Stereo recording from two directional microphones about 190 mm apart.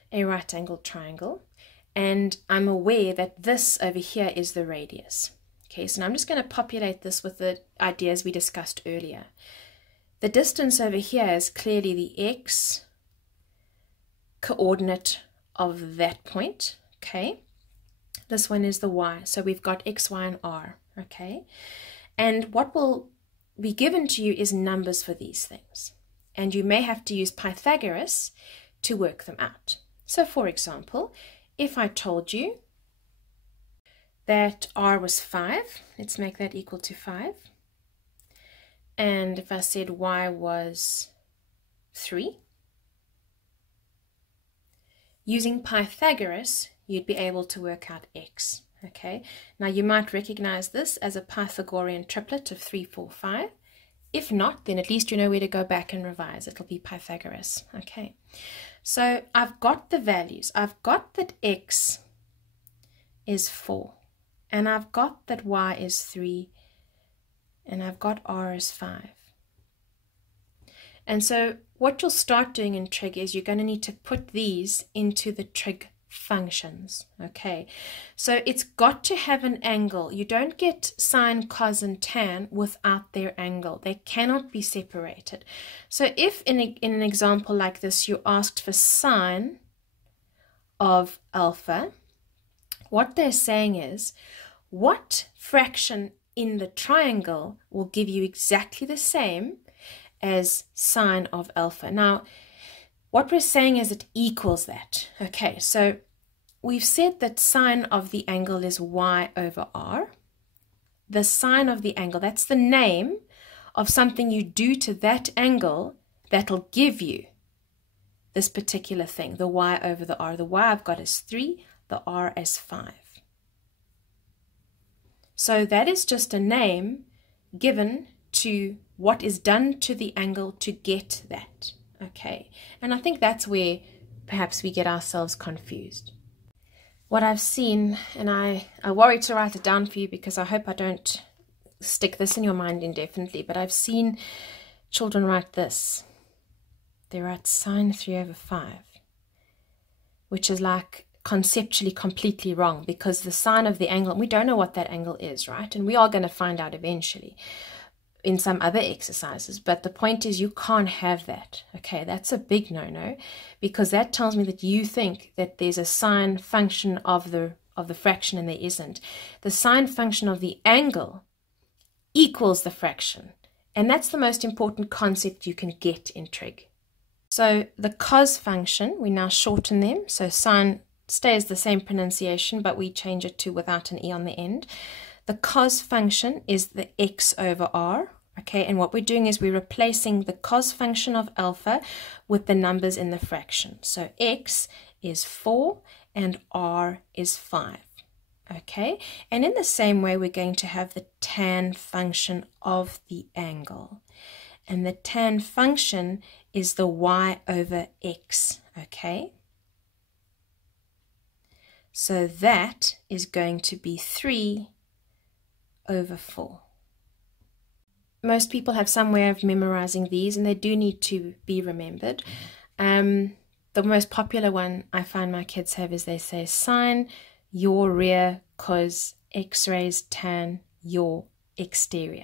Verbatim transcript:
a right-angled triangle, and I'm aware that this over here is the radius. Okay, so now I'm just going to populate this with the ideas we discussed earlier. The distance over here is clearly the x coordinate of that point, okay? This one is the y, so we've got x, y, and r, okay? And what will be given to you is numbers for these things. And you may have to use Pythagoras to work them out. So for example, if I told you that r was five, let's make that equal to five. And if I said y was three, using Pythagoras, you'd be able to work out x. Okay, now you might recognize this as a Pythagorean triplet of three, four, five. If not, then at least you know where to go back and revise. It'll be Pythagoras. Okay, so I've got the values. I've got that x is four, and I've got that y is three, and I've got r is five. And so what you'll start doing in trig is you're going to need to put these into the trig functions. Okay, so it's got to have an angle. You don't get sine, cos, and tan without their angle. They cannot be separated. So if in, a, in an example like this you asked for sine of alpha, what they're saying is what fraction in the triangle will give you exactly the same as sine of alpha. Now what we're saying is it equals that. Okay, so we've said that sine of the angle is y over r. The sine of the angle, that's the name of something you do to that angle that'll give you this particular thing, the y over the r. The y I've got is three, the r is five. So that is just a name given to what is done to the angle to get that. Okay, and I think that's where perhaps we get ourselves confused. What I've seen, and I, I worry to write it down for you because I hope I don't stick this in your mind indefinitely, but I've seen children write this. They write sine three over five, which is like conceptually completely wrong because the sine of the angle, we don't know what that angle is, right? And we are going to find out eventually in some other exercises, but the point is you can't have that. Okay, that's a big no-no because that tells me that you think that there's a sine function of the of the fraction and there isn't. The sine function of the angle equals the fraction, and that's the most important concept you can get in trig. So the cos function, we now shorten them, so sine stays the same pronunciation but we change it to without an e on the end. The cos function is the x over r, okay, and what we're doing is we're replacing the cos function of alpha with the numbers in the fraction. So x is four and r is five, okay, and in the same way we're going to have the tan function of the angle, and the tan function is the y over x, okay. So that is going to be three over four. Most people have some way of memorizing these and they do need to be remembered. Um, the most popular one I find my kids have is they say sine your rear cos x raised tan your exterior.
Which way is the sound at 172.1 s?
25° left (ahead or behind).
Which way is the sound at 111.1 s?
40° left (ahead or behind).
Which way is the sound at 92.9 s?
40° left (ahead or behind).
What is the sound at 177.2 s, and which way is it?
Speech, 25° left (ahead or behind).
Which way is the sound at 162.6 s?
20° left (ahead or behind).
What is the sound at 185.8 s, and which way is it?
Speech, 35° left (ahead or behind).